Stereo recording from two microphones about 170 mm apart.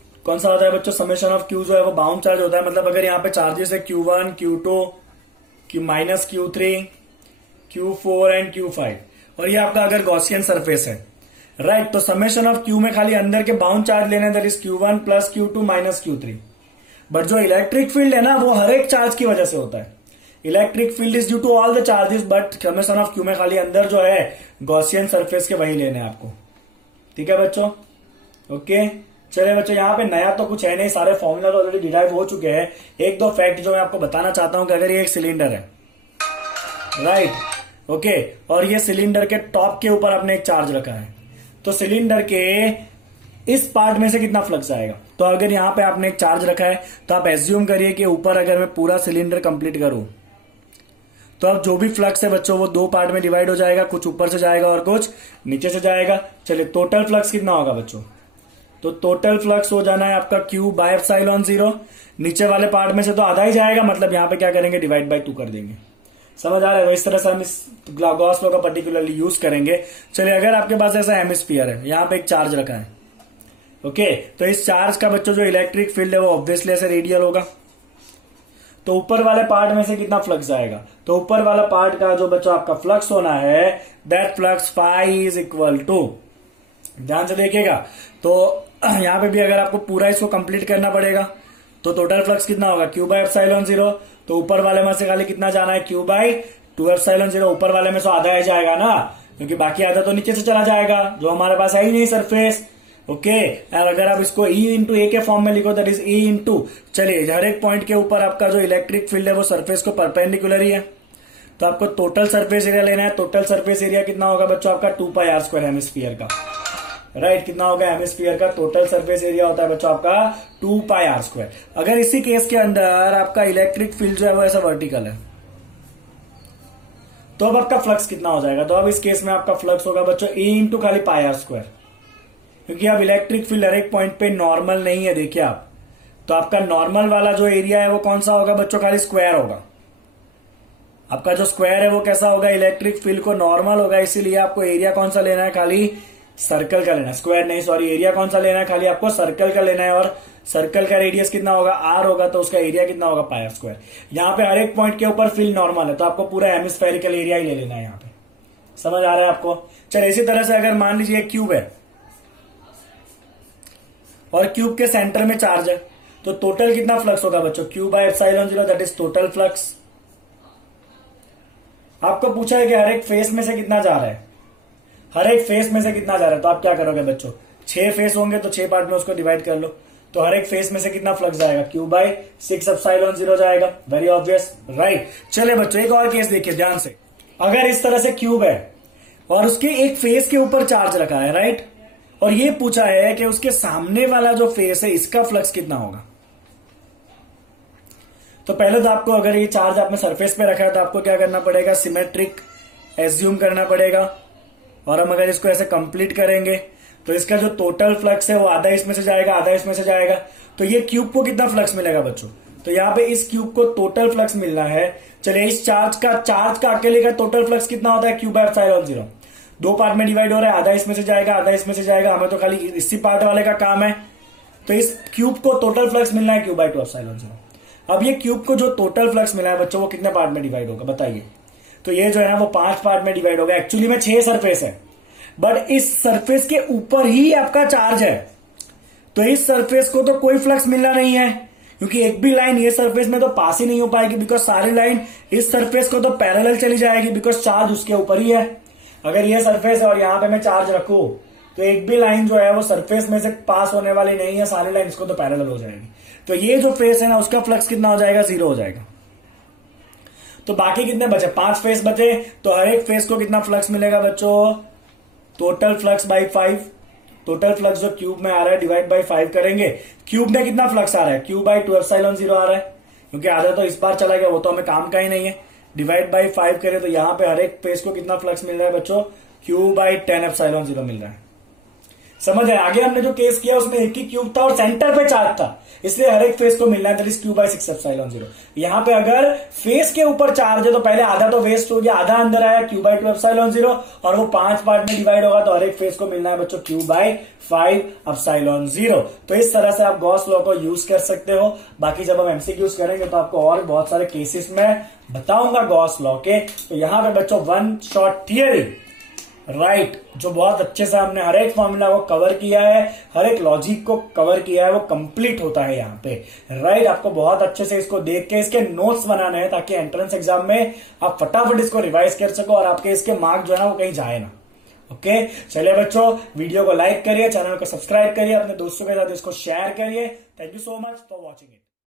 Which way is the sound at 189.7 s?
60° right (ahead or behind).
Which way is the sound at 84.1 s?
55° right (ahead or behind).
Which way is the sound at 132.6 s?
50° right (ahead or behind).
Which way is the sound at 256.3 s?
55° right (ahead or behind).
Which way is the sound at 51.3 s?
65° right (ahead or behind).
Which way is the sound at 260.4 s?
45° right (ahead or behind).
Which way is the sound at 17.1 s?
60° right (ahead or behind).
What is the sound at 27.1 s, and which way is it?
Speech, 50° right (ahead or behind).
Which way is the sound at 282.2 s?
40° right (ahead or behind).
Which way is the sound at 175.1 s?
45° right (ahead or behind).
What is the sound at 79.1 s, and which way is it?
A man's voice, 40° right (ahead or behind).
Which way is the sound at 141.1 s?
55° right (ahead or behind).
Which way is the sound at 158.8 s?
35° right (ahead or behind).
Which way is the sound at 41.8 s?
45° right (ahead or behind).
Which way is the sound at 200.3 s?
60° right (ahead or behind).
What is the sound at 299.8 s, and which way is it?
Speech, 30° right (ahead or behind).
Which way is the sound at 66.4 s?
35° right (ahead or behind).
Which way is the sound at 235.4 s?
50° right (ahead or behind).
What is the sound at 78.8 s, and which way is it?
Speech, 55° right (ahead or behind).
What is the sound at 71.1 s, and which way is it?
Speech, 65° right (ahead or behind).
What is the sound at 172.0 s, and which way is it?
Speech, 50° right (ahead or behind).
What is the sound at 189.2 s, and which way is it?
A man's voice, 60° right (ahead or behind).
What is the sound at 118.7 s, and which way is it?
Speech, 45° right (ahead or behind).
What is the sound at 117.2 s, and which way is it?
Speech, 50° right (ahead or behind).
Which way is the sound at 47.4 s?
65° right (ahead or behind).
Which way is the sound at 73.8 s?
45° right (ahead or behind).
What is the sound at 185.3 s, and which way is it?
Speech, 65° right (ahead or behind).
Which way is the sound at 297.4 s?
30° right (ahead or behind).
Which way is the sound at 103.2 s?
55° right (ahead or behind).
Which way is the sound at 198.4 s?
55° right (ahead or behind).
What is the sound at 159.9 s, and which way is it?
Speech, 50° right (ahead or behind).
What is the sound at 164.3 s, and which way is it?
Speech, 60° right (ahead or behind).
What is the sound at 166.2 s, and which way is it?
Speech, 50° right (ahead or behind).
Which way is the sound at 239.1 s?
60° right (ahead or behind).